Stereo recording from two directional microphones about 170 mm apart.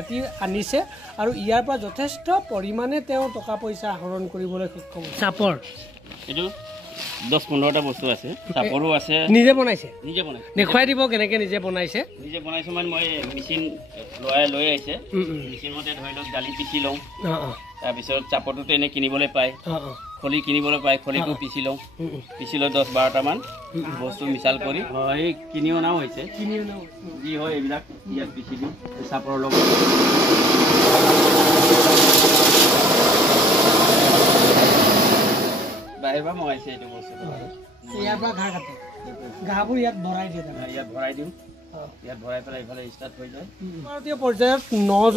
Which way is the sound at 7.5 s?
50° right (ahead or behind).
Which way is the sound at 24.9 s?
90° right.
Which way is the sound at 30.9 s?
Centre (ahead or behind).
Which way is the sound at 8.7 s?
30° right (ahead or behind).